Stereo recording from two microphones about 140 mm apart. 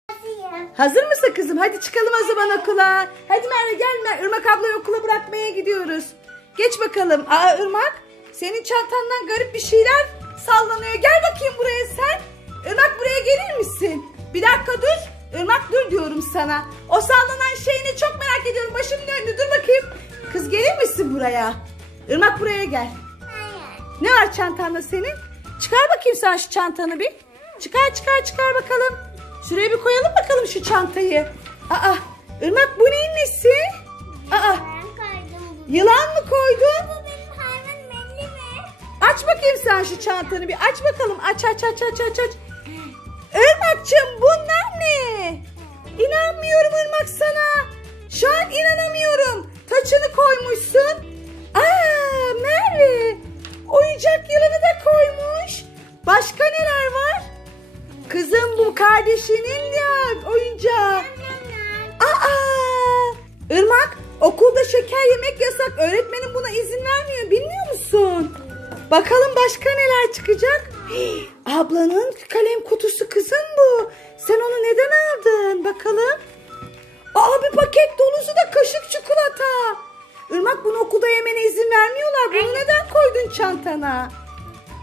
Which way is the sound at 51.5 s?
5° left (ahead or behind).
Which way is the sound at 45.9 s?
5° right (ahead or behind).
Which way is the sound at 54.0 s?
5° left (ahead or behind).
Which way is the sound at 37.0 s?
30° right (ahead or behind).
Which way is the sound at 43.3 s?
5° left (ahead or behind).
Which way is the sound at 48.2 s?
10° left (ahead or behind).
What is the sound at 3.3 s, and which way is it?
A woman's voice, 25° left (ahead or behind).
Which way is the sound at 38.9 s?
10° left (ahead or behind).